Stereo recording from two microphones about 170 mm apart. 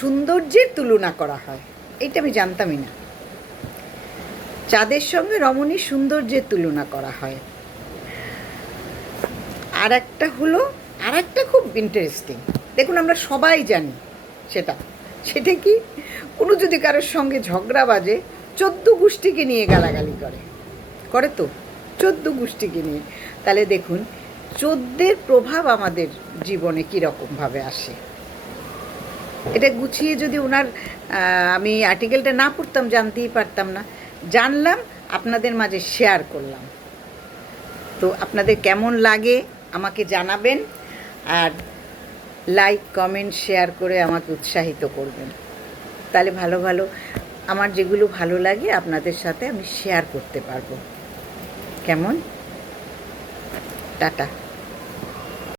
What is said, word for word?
সৌন্দর্যের তুলনা করা হয়, এটা আমি জানতামই না। চাঁদের সঙ্গে রমণীর সৌন্দর্যের তুলনা করা হয়। আর একটা হলো, আর একটা খুব ইন্টারেস্টিং, দেখুন আমরা সবাই জানি সেটা, সেটা কি, কোনো যদি কারোর সঙ্গে ঝগড়া বাজে চোদ্দ গোষ্ঠীকে নিয়ে গালাগালি করে, করে তো চোদ্দ গোষ্ঠীকে নিয়ে। তাহলে দেখুন চোদ্দের প্রভাব আমাদের জীবনে কীরকমভাবে আসে। এটা গুছিয়ে যদি ওনার আমি আর্টিকেলটা না পড়তাম জানতেই পারতাম না, জানলাম আপনাদের মাঝে শেয়ার করলাম। তো আপনাদের কেমন লাগে আমাকে জানাবেন, আর লাইক কমেন্ট শেয়ার করে আমাকে উৎসাহিত করবেন। তাহলে ভালো ভালো আমার যেগুলো ভালো লাগে আপনাদের সাথে আমি শেয়ার করতে পারবো। কেমন? টাটা।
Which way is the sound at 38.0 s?
5° left (ahead or behind).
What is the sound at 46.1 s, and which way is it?
Speech, 10° left (ahead or behind).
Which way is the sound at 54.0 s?
5° left (ahead or behind).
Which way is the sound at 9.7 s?
5° left (ahead or behind).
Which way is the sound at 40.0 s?
50° right (ahead or behind).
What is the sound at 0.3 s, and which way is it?
A woman's voice, 10° left (ahead or behind).